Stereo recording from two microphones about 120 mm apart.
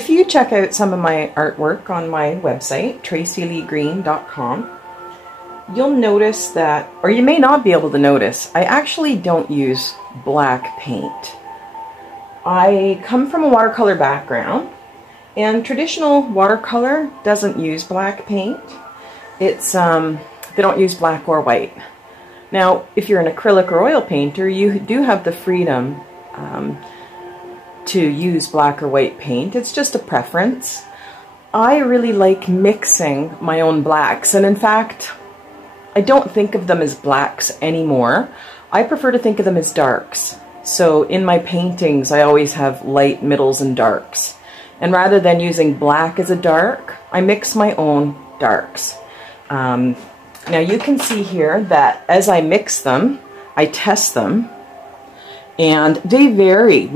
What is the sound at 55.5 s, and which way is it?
Speech, 40° left (ahead or behind).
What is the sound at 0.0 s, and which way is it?
Speech, 5° left (ahead or behind).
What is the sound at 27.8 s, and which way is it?
A woman's voice, 10° left (ahead or behind).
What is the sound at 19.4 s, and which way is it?
A woman's voice, 20° left (ahead or behind).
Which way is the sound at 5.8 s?
10° left (ahead or behind).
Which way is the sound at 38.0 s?
10° left (ahead or behind).